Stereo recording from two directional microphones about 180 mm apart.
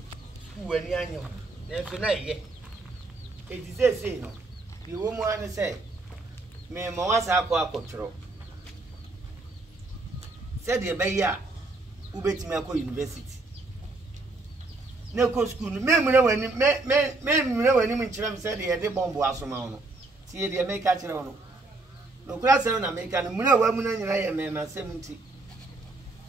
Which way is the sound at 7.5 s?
Centre (ahead or behind).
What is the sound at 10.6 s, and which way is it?
Speech, 15° right (ahead or behind).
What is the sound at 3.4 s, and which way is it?
Speech, 15° right (ahead or behind).